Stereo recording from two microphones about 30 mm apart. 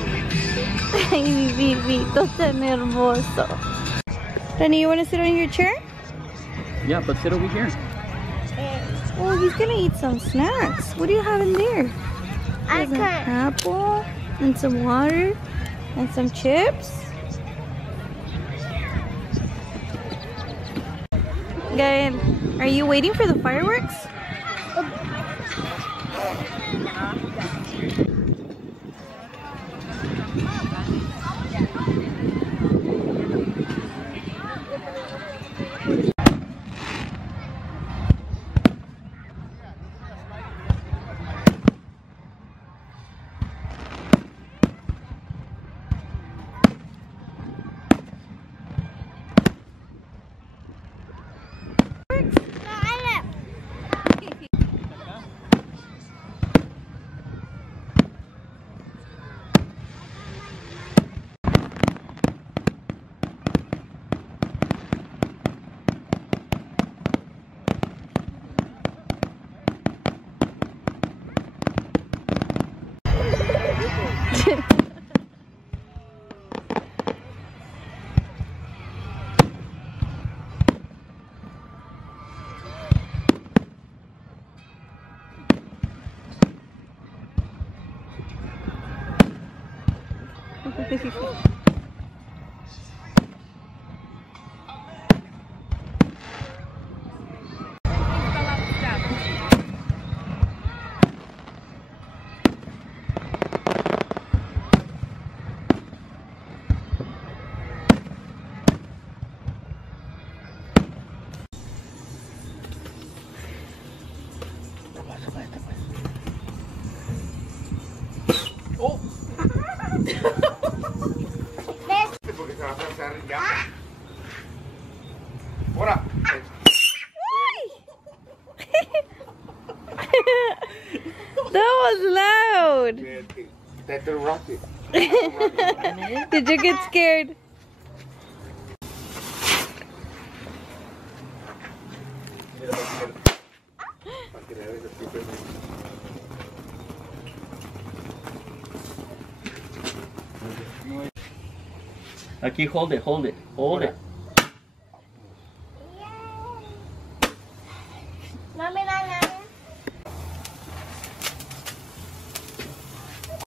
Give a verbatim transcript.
Ay, Vivito, tan hermoso. Danny, you want to sit on your chair? Yeah, but sit over here. Oh, he's gonna eat some snacks. What do you have in there? I There's an apple and some water and some chips. Gael, are you waiting for the fireworks? Ora. That was loud. That's a rocket. Did you get scared? Aquí, hold it, hold it, hold it.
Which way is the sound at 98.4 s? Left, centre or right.
Right.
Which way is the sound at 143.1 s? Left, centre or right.
Right.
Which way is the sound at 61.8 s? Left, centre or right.
Left.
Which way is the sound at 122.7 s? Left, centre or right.
Centre.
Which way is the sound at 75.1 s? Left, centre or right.
Left.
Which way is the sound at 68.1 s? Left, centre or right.
Centre.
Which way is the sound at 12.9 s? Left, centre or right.
Centre.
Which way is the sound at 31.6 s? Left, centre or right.
Right.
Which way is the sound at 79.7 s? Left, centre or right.
Centre.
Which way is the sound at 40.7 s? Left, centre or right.
Left.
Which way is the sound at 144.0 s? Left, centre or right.
Centre.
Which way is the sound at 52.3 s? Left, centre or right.
Left.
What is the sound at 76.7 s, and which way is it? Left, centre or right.
Fireworks, left.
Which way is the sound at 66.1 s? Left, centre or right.
Centre.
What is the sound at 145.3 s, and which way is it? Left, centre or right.
Vehicle, centre.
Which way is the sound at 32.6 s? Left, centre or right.
Right.